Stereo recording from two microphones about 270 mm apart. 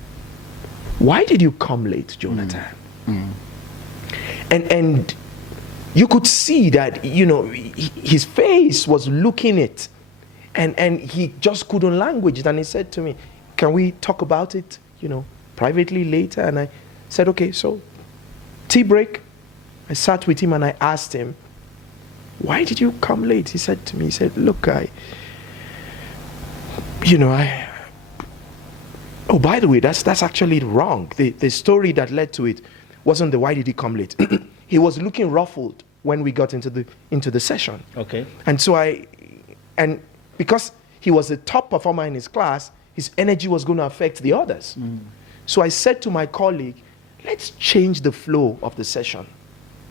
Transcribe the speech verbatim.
why did you come late, Jonathan? Mm. Mm. And and you could see that, you know, his face was looking it, and and he just couldn't language it. And he said to me, can we talk about it, you know, privately later? And I said, okay. So tea break, I sat with him and I asked him, why did you come late? He said to me, he said, look, I, you know, I, oh, by the way, that's that's actually wrong. The, the story that led to it wasn't the why did he come late. He was looking ruffled when we got into the into the session. Okay. And so I, and because he was the top performer in his class, his energy was going to affect the others. Mm. So I said to my colleague, let's change the flow of the session.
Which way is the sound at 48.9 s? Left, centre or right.
Centre.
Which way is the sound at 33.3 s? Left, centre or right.
Centre.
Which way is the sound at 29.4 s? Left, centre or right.
Centre.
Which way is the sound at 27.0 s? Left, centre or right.
Centre.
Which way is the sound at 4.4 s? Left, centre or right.
Centre.